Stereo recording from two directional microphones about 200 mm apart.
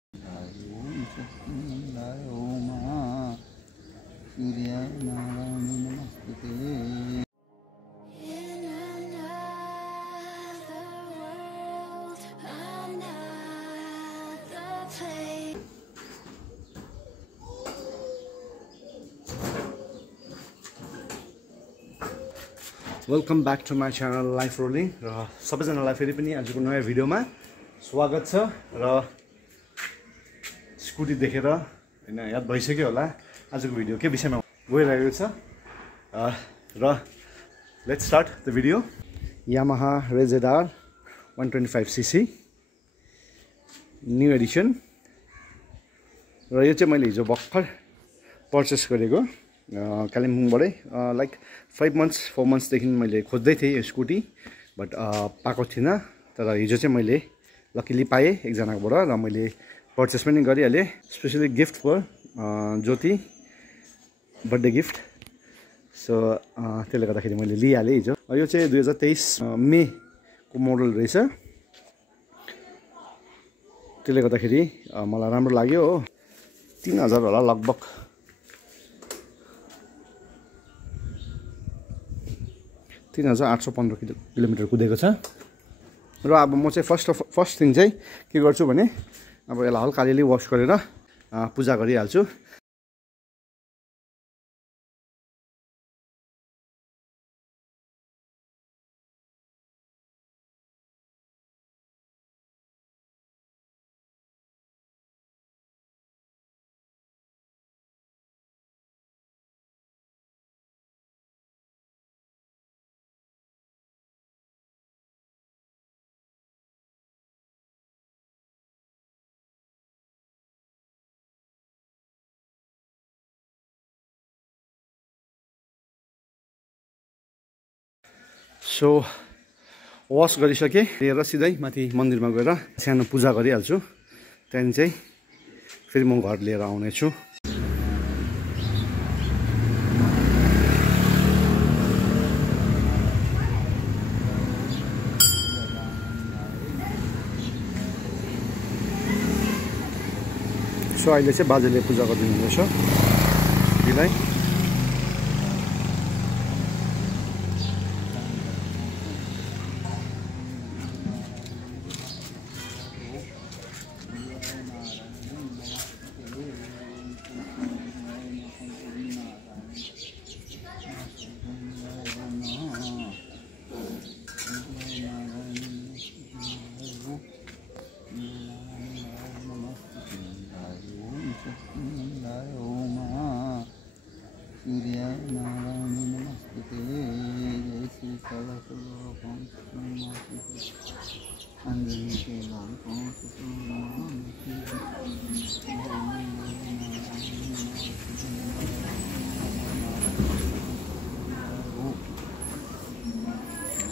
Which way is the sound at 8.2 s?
Centre (ahead or behind).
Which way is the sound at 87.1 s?
5° right (ahead or behind).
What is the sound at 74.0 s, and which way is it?
Speech, 10° left (ahead or behind).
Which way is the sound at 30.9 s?
5° left (ahead or behind).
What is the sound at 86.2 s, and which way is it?
Speech, 5° right (ahead or behind).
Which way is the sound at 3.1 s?
30° left (ahead or behind).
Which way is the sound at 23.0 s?
Centre (ahead or behind).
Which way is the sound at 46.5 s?
10° left (ahead or behind).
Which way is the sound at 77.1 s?
15° left (ahead or behind).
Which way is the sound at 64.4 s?
10° left (ahead or behind).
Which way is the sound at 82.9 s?
5° left (ahead or behind).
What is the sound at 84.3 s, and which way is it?
Speech, 20° right (ahead or behind).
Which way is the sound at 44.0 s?
10° left (ahead or behind).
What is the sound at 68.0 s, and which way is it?
Speech, 15° left (ahead or behind).